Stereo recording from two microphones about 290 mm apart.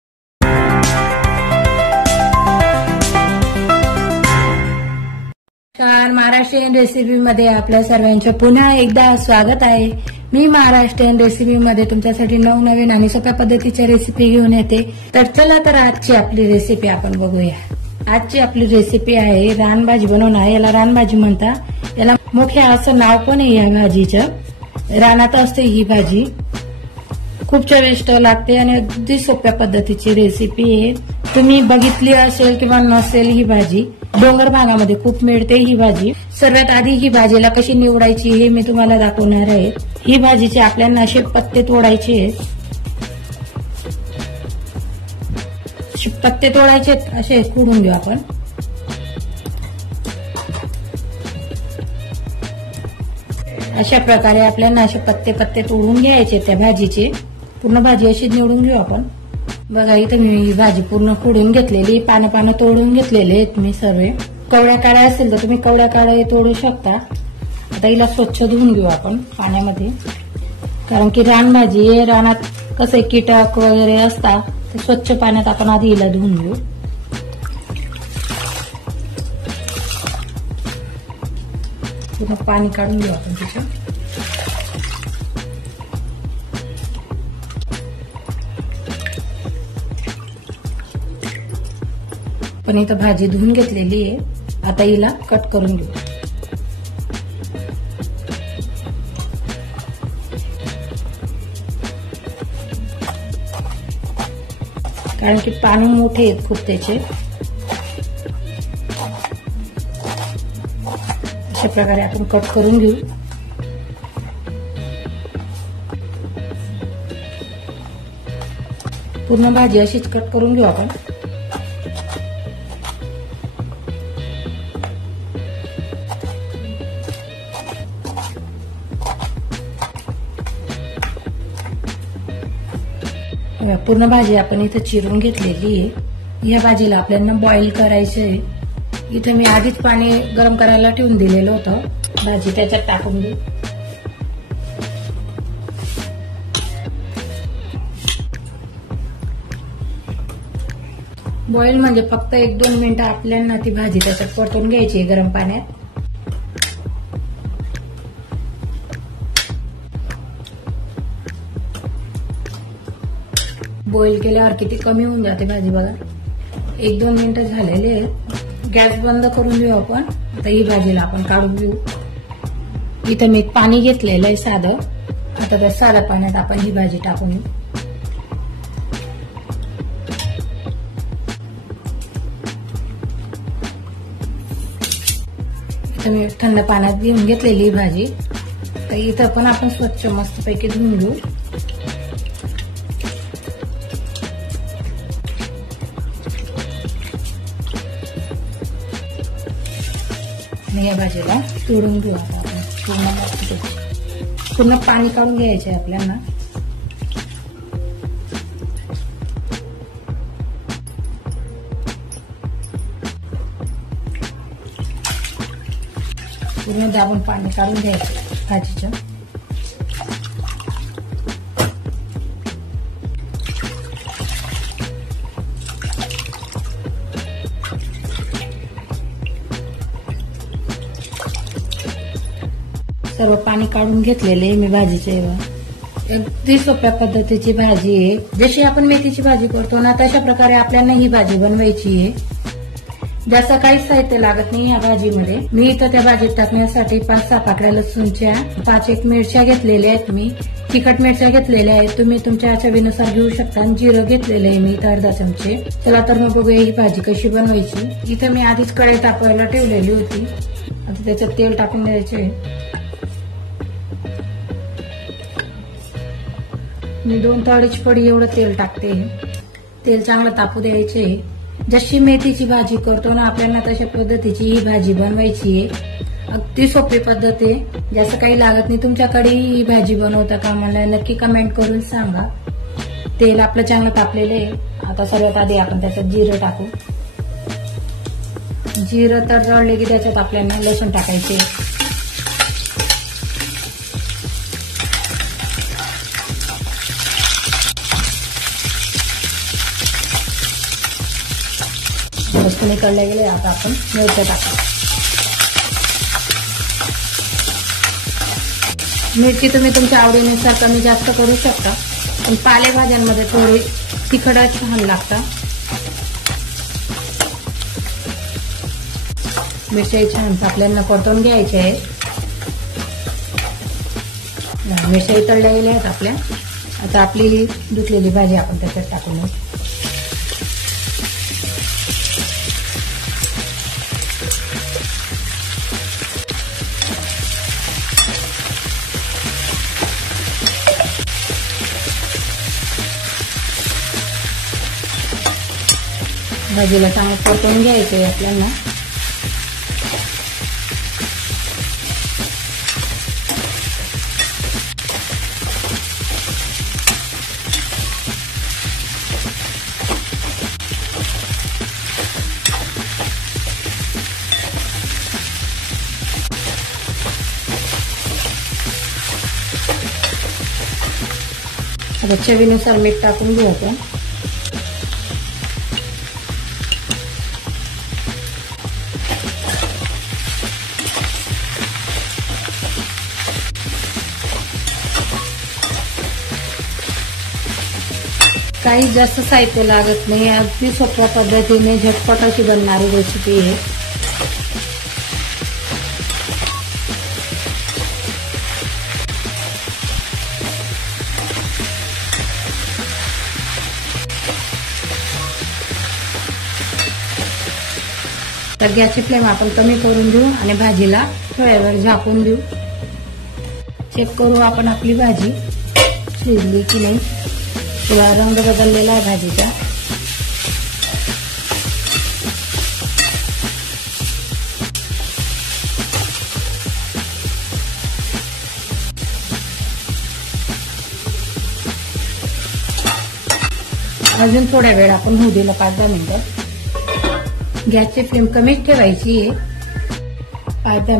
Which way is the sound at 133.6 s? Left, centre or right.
Right.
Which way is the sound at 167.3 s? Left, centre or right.
Right.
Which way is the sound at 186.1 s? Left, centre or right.
Right.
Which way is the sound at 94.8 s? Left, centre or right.
Right.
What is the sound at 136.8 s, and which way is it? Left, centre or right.
A woman's voice, right.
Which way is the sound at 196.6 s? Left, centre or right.
Centre.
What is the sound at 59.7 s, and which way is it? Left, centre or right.
A woman's voice, right.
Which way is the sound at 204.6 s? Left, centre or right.
Right.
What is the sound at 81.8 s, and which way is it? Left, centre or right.
Music, centre.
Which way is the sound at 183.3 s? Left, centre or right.
Centre.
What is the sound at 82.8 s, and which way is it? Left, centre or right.
Speech, right.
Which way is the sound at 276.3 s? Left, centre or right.
Right.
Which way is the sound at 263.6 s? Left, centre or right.
Centre.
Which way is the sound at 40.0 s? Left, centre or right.
Right.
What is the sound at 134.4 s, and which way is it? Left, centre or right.
Speech, right.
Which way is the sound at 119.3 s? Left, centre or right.
Right.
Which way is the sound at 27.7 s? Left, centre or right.
Right.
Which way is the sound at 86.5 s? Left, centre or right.
Centre.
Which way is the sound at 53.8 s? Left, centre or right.
Right.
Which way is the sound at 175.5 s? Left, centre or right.
Right.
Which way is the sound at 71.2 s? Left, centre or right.
Right.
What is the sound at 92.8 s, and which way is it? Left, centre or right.
A woman's voice, right.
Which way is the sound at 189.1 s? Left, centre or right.
Right.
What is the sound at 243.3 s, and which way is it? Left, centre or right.
A woman's voice, right.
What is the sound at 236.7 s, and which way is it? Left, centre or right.
A woman's voice, right.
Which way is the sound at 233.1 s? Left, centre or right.
Right.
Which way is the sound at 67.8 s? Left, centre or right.
Right.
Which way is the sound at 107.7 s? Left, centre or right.
Centre.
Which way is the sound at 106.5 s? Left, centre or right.
Right.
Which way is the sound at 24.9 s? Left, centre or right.
Right.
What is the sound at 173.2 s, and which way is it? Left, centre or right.
A woman's voice, centre.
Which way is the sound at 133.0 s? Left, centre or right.
Centre.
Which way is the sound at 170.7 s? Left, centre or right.
Right.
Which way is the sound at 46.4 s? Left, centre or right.
Right.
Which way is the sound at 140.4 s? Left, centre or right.
Right.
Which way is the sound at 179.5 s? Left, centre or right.
Centre.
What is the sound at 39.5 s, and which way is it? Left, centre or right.
Speech, centre.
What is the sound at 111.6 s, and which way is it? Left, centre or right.
Speech, right.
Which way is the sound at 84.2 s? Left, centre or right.
Centre.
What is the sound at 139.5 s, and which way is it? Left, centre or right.
Speech, right.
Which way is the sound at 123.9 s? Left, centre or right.
Centre.